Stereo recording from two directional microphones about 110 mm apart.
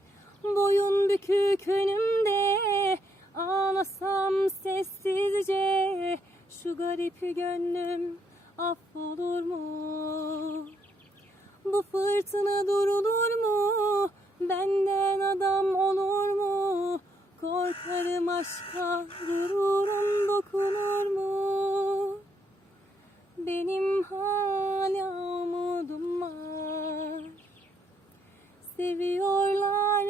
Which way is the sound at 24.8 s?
20° left (ahead or behind).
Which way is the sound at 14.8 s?
25° left (ahead or behind).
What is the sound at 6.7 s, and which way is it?
Speech, 20° left (ahead or behind).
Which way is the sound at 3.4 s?
25° left (ahead or behind).